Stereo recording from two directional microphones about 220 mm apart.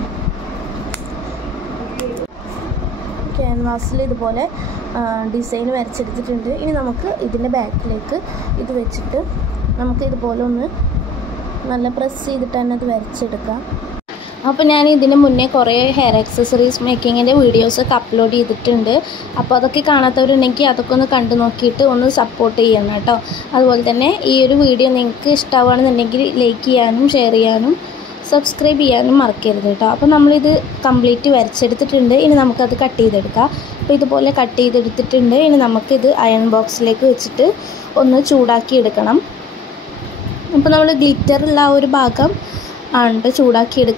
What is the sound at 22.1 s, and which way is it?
A woman's voice, 20° left (ahead or behind).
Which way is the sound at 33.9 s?
20° left (ahead or behind).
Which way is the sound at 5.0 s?
15° right (ahead or behind).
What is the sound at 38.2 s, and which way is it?
A woman's voice, 15° left (ahead or behind).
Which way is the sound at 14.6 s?
20° left (ahead or behind).